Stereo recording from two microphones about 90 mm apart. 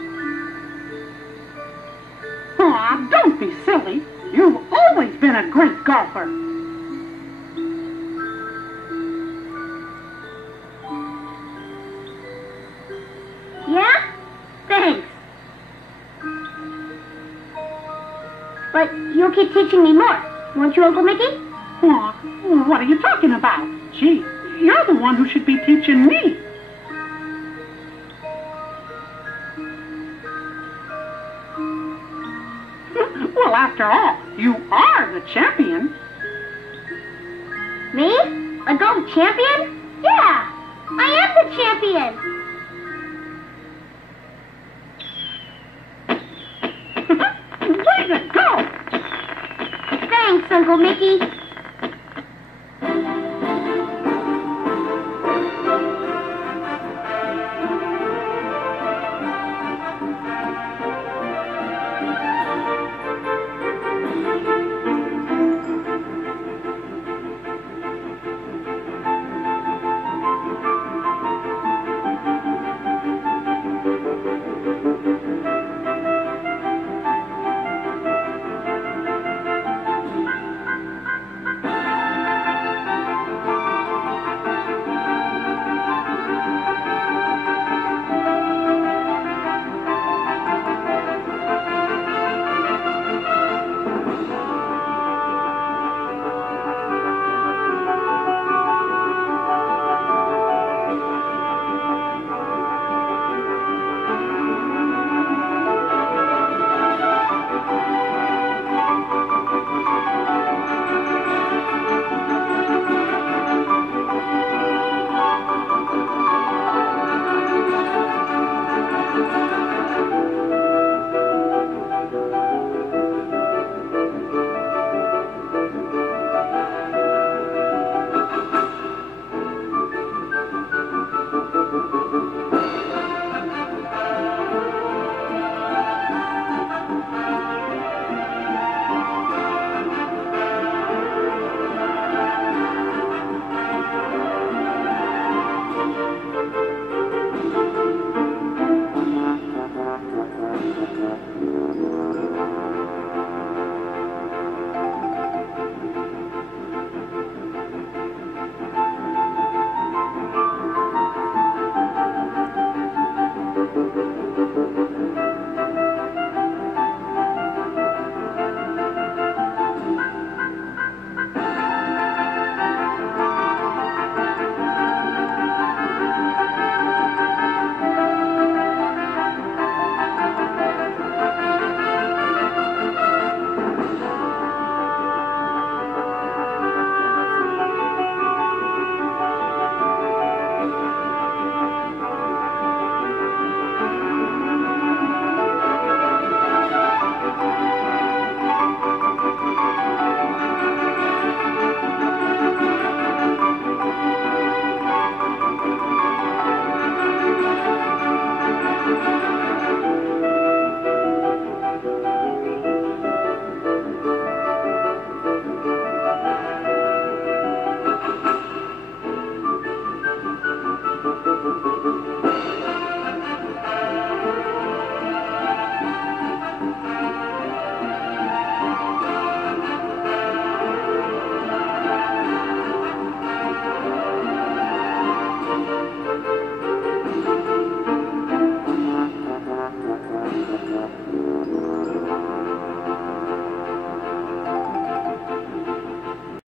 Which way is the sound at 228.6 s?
Centre (ahead or behind).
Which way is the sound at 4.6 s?
10° right (ahead or behind).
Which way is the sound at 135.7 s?
15° left (ahead or behind).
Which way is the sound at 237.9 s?
Centre (ahead or behind).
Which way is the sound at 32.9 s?
5° right (ahead or behind).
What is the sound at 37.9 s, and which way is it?
Speech, 5° right (ahead or behind).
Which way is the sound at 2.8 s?
5° left (ahead or behind).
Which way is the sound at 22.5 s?
Centre (ahead or behind).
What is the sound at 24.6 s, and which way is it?
Speech, 5° right (ahead or behind).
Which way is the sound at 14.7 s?
5° right (ahead or behind).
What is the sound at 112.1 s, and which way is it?
Music, 5° left (ahead or behind).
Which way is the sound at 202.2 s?
25° left (ahead or behind).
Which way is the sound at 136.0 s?
5° right (ahead or behind).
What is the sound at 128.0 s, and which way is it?
Music, centre (ahead or behind).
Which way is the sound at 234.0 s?
Centre (ahead or behind).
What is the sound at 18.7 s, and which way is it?
Music, 10° right (ahead or behind).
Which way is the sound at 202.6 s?
Centre (ahead or behind).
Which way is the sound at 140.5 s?
15° left (ahead or behind).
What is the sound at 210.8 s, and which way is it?
Music, 10° left (ahead or behind).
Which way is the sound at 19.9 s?
10° right (ahead or behind).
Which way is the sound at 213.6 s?
Centre (ahead or behind).